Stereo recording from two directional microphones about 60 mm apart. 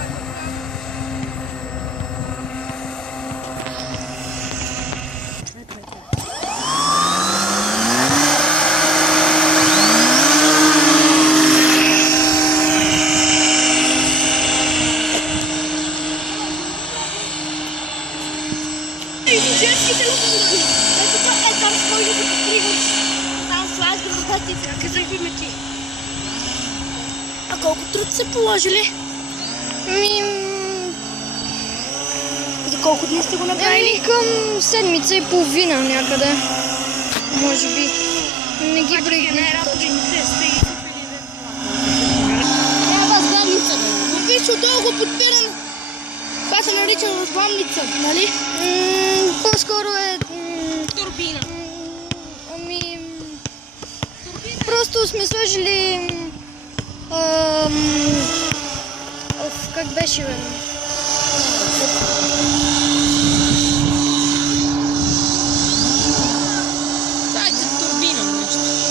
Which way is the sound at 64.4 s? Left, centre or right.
Right.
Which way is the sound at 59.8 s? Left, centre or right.
Centre.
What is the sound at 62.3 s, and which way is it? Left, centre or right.
Music, right.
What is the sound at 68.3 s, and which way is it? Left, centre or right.
Music, right.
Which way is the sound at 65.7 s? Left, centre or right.
Right.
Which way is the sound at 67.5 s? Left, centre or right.
Right.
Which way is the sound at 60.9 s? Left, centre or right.
Centre.